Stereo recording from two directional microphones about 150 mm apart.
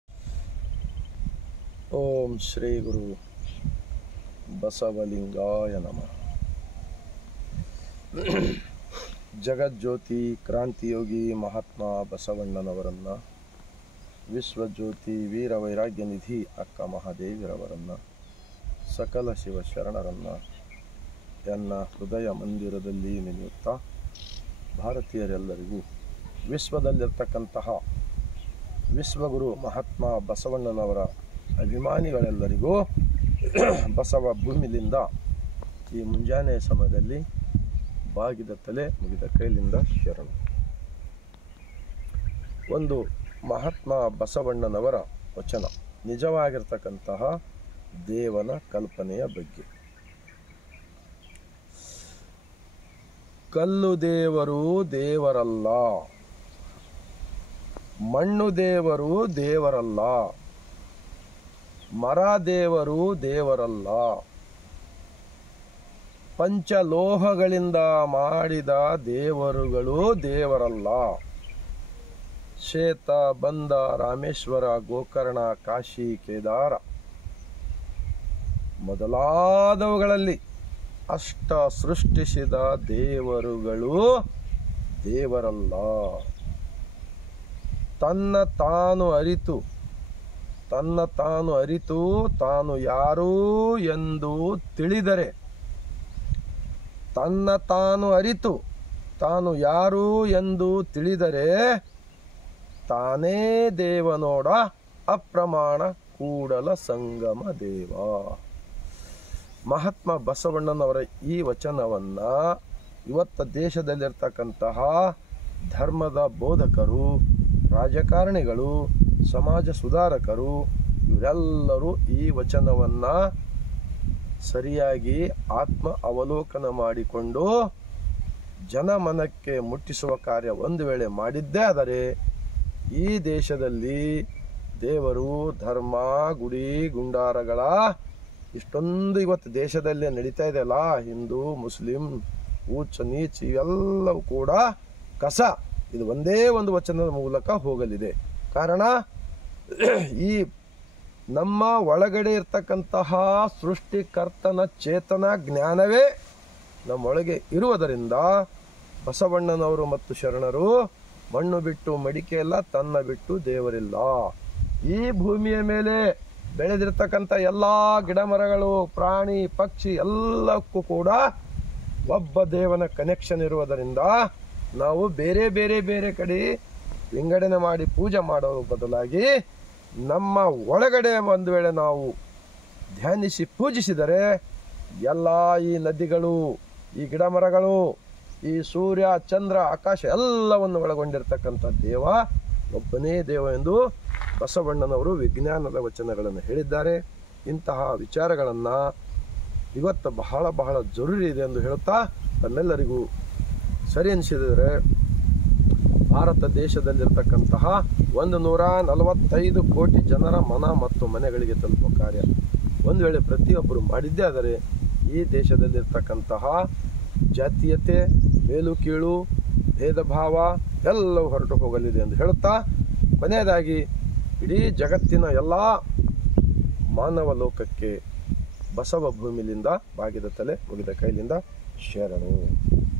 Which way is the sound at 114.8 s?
45° right (ahead or behind).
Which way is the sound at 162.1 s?
50° right (ahead or behind).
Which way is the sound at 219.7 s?
45° right (ahead or behind).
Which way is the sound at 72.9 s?
5° right (ahead or behind).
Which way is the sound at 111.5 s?
15° right (ahead or behind).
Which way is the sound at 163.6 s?
30° right (ahead or behind).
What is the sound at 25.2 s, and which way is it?
Speech, 20° right (ahead or behind).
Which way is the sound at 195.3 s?
45° right (ahead or behind).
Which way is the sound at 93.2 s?
5° right (ahead or behind).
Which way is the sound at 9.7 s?
20° right (ahead or behind).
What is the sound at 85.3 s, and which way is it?
Speech, 10° right (ahead or behind).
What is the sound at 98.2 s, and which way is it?
Speech, 40° right (ahead or behind).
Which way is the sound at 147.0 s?
15° right (ahead or behind).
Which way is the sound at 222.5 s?
45° right (ahead or behind).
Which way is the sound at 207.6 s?
5° right (ahead or behind).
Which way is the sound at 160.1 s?
35° right (ahead or behind).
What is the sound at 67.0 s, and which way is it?
A man's voice, 50° right (ahead or behind).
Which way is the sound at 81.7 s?
40° right (ahead or behind).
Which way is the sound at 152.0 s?
45° right (ahead or behind).